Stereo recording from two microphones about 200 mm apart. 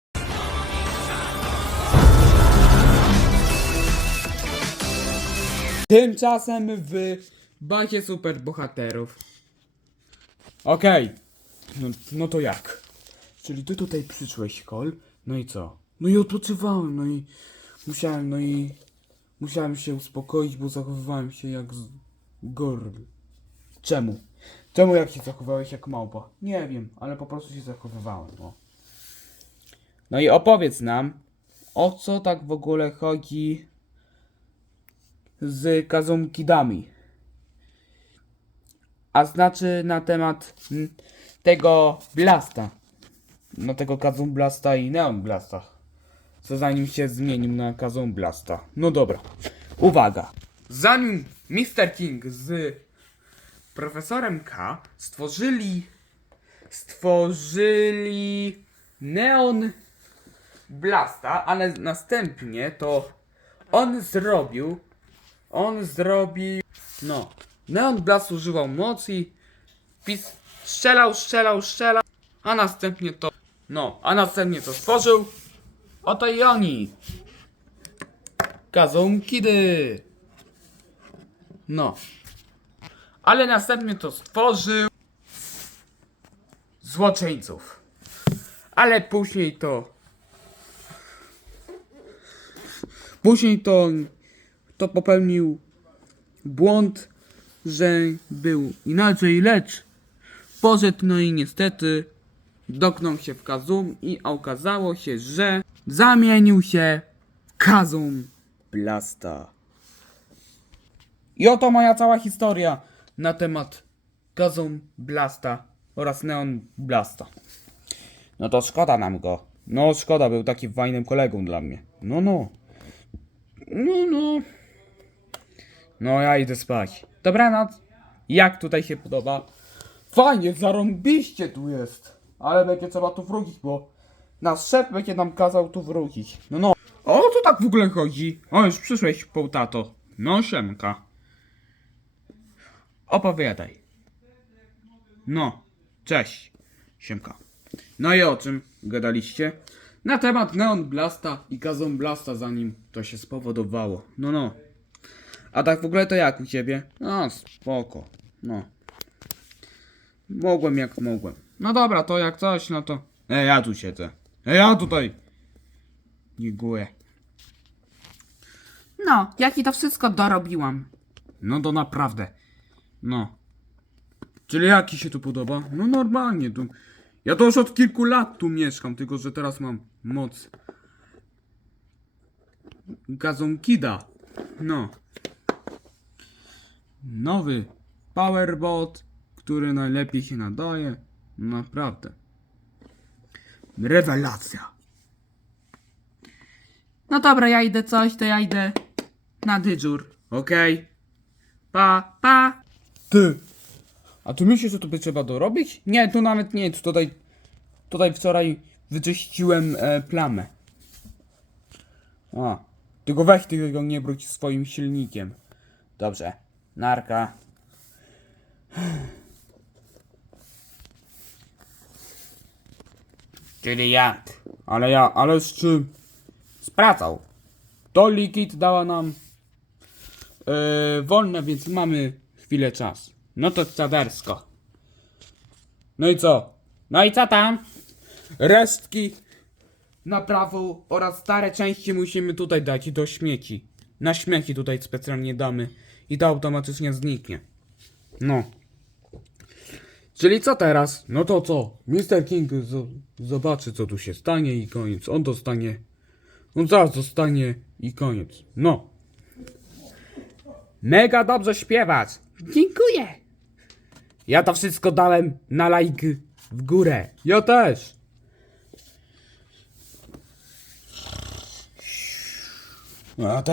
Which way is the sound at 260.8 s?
5° left (ahead or behind).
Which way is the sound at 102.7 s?
5° left (ahead or behind).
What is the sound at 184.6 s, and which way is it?
Speech, 5° left (ahead or behind).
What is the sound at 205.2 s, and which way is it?
Speech, 15° left (ahead or behind).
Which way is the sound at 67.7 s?
25° left (ahead or behind).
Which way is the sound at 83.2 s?
25° left (ahead or behind).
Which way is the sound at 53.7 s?
Centre (ahead or behind).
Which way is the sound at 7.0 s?
15° left (ahead or behind).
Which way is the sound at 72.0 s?
Centre (ahead or behind).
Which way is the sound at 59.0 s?
30° right (ahead or behind).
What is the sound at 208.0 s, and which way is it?
Speech, 10° left (ahead or behind).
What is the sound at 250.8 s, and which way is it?
Speech, 5° right (ahead or behind).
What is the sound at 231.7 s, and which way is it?
Speech, 25° left (ahead or behind).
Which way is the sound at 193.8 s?
10° left (ahead or behind).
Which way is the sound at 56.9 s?
5° right (ahead or behind).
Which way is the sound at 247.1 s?
10° left (ahead or behind).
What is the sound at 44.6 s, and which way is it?
Speech, 70° left (ahead or behind).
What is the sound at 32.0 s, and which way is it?
Speech, 35° left (ahead or behind).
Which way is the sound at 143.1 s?
10° left (ahead or behind).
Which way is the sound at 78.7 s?
35° left (ahead or behind).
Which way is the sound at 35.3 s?
20° left (ahead or behind).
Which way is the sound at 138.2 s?
5° left (ahead or behind).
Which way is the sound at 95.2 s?
10° left (ahead or behind).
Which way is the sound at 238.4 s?
25° left (ahead or behind).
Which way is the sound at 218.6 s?
10° left (ahead or behind).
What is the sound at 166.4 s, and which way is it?
Speech, centre (ahead or behind).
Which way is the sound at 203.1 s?
15° left (ahead or behind).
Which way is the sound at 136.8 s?
10° left (ahead or behind).